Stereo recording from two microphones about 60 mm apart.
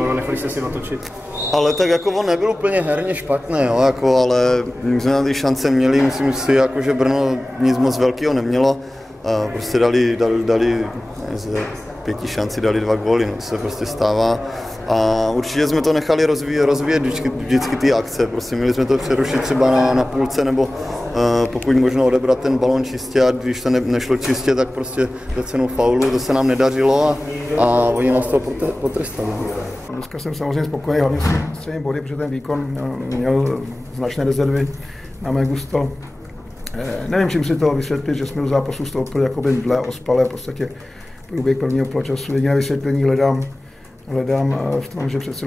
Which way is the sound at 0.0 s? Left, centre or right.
Right.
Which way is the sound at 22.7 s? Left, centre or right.
Centre.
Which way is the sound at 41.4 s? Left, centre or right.
Centre.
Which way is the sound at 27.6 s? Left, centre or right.
Right.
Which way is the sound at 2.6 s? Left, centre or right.
Right.